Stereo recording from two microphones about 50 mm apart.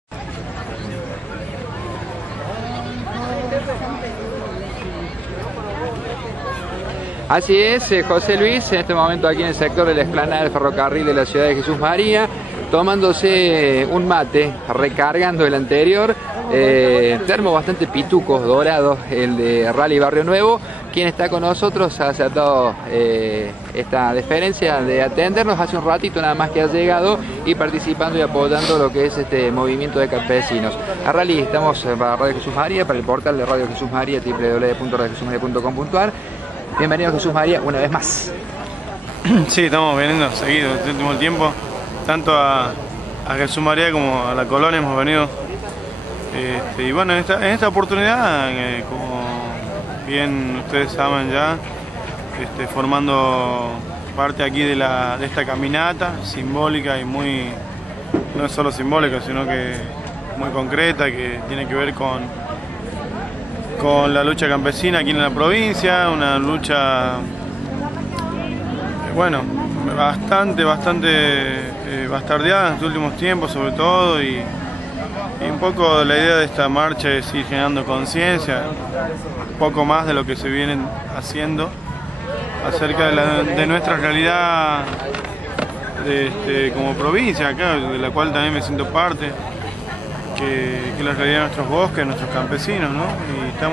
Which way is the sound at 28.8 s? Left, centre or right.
Right.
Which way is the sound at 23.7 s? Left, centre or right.
Right.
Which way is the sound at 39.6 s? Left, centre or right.
Centre.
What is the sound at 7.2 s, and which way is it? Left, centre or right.
A man's voice, right.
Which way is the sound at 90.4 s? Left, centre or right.
Centre.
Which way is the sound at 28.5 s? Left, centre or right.
Centre.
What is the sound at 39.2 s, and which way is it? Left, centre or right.
Speech, centre.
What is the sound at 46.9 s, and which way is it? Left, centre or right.
A man's voice, centre.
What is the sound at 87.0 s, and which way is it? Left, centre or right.
A man's voice, centre.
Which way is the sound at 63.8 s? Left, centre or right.
Centre.